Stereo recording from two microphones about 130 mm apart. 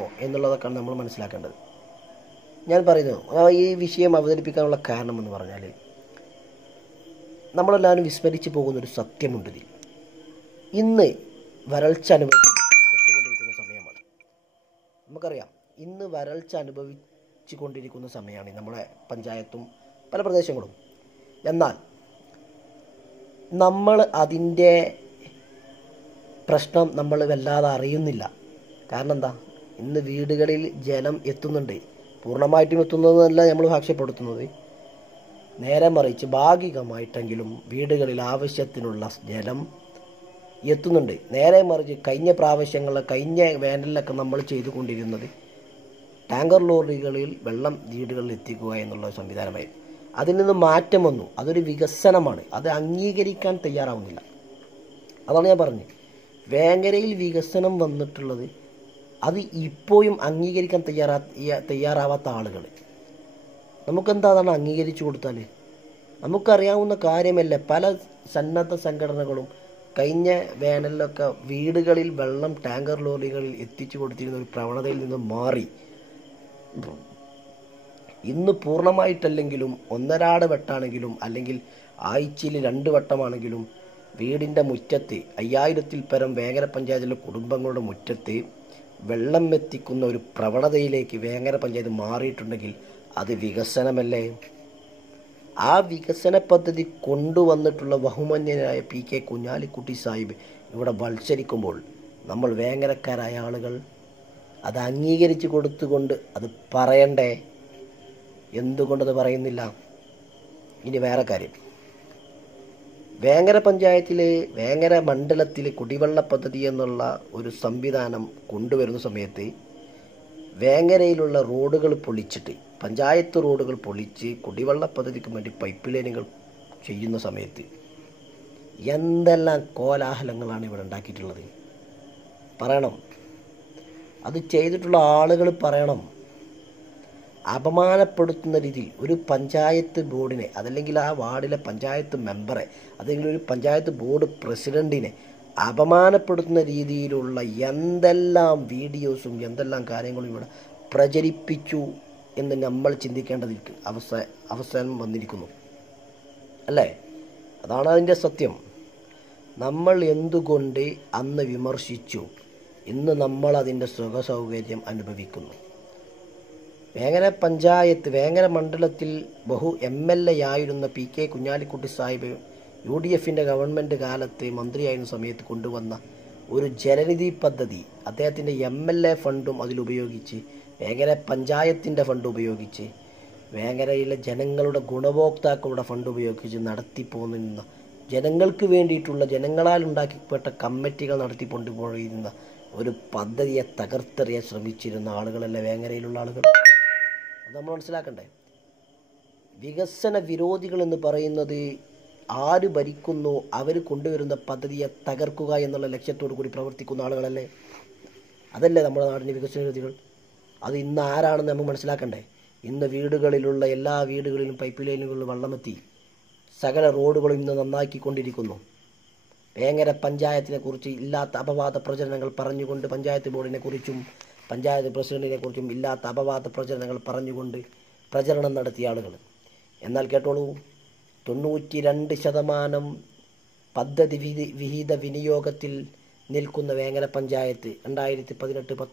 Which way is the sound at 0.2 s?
25° left (ahead or behind).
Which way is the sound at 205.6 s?
25° left (ahead or behind).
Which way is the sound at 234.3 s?
25° right (ahead or behind).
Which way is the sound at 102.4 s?
20° left (ahead or behind).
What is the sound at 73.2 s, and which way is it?
A man's voice, 25° left (ahead or behind).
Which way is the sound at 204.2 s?
10° left (ahead or behind).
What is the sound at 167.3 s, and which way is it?
A man's voice, 5° left (ahead or behind).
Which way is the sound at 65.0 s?
20° left (ahead or behind).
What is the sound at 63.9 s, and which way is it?
Speech, 10° left (ahead or behind).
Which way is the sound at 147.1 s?
15° left (ahead or behind).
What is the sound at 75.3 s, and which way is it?
A man's voice, 5° left (ahead or behind).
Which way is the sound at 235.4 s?
10° left (ahead or behind).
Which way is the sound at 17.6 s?
20° left (ahead or behind).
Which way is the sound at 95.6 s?
5° left (ahead or behind).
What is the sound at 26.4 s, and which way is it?
Speech, 15° left (ahead or behind).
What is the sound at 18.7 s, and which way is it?
Speech, 10° left (ahead or behind).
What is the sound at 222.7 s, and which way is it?
Speech, 10° left (ahead or behind).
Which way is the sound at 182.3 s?
15° left (ahead or behind).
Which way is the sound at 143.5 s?
5° left (ahead or behind).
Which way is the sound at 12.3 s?
90° right.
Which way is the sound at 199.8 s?
10° left (ahead or behind).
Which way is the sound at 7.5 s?
15° left (ahead or behind).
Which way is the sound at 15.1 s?
10° left (ahead or behind).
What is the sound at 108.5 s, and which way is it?
Speech, 15° left (ahead or behind).